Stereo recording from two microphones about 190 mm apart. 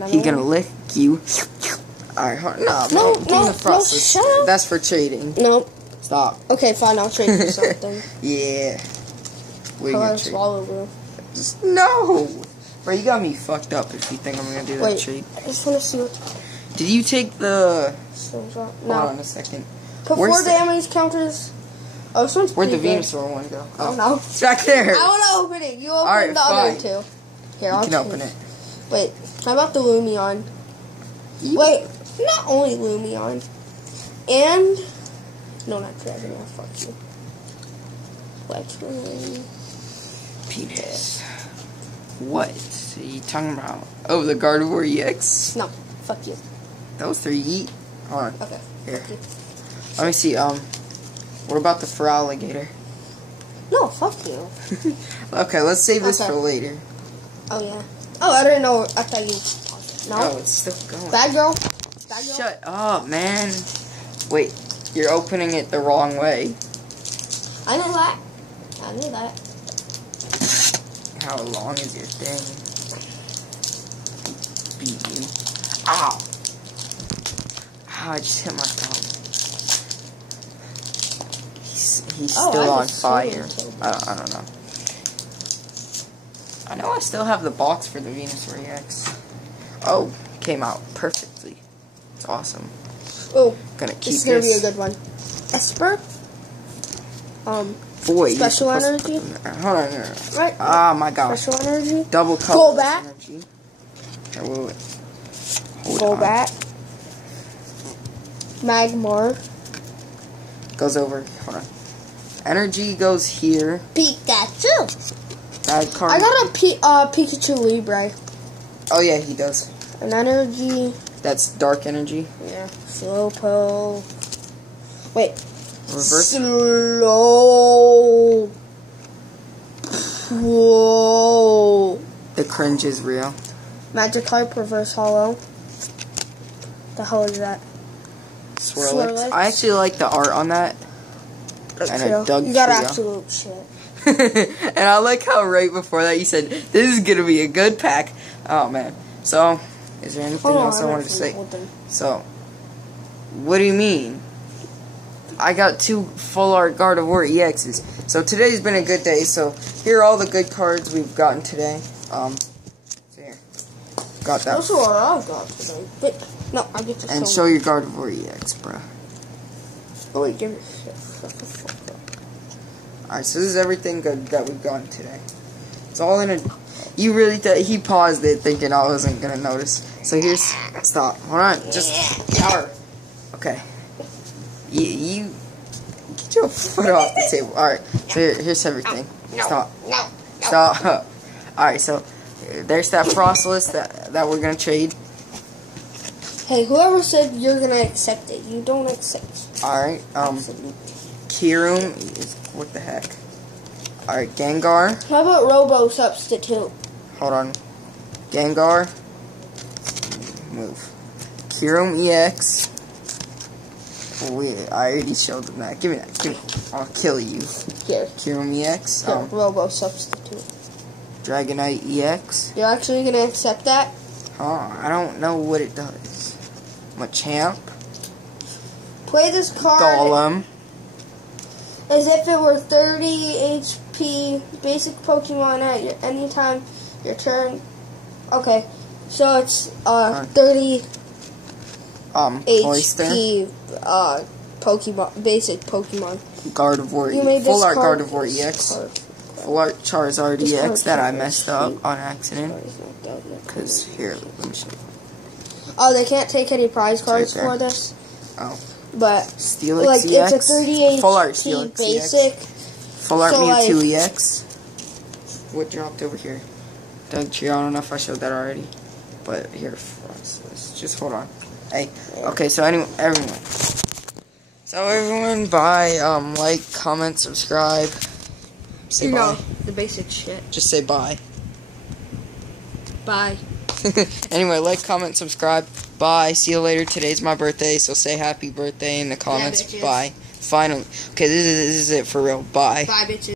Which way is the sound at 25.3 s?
30° left (ahead or behind).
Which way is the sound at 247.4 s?
20° right (ahead or behind).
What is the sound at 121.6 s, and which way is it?
Speech, centre (ahead or behind).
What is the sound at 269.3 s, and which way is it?
A woman's voice, 5° right (ahead or behind).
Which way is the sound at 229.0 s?
35° left (ahead or behind).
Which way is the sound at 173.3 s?
15° right (ahead or behind).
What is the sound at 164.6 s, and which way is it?
A woman's voice, 30° left (ahead or behind).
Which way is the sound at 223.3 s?
80° left.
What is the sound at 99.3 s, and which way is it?
Speech, 5° right (ahead or behind).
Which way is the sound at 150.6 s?
10° right (ahead or behind).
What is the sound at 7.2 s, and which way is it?
Speech, 15° right (ahead or behind).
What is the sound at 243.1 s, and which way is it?
A woman's voice, 20° left (ahead or behind).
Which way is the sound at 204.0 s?
10° right (ahead or behind).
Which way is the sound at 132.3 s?
15° right (ahead or behind).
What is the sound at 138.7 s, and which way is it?
Speech, 10° left (ahead or behind).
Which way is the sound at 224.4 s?
10° right (ahead or behind).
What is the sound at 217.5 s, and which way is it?
A woman's voice, 25° left (ahead or behind).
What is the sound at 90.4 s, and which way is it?
Speech, 5° right (ahead or behind).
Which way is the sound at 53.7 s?
20° left (ahead or behind).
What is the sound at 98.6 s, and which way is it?
Speech, 10° left (ahead or behind).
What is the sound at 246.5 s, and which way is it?
Speech, 15° right (ahead or behind).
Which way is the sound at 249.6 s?
10° right (ahead or behind).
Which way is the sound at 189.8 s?
5° left (ahead or behind).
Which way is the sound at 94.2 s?
15° left (ahead or behind).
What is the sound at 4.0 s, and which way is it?
A woman's voice, 30° left (ahead or behind).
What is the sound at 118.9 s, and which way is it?
Speech, 20° right (ahead or behind).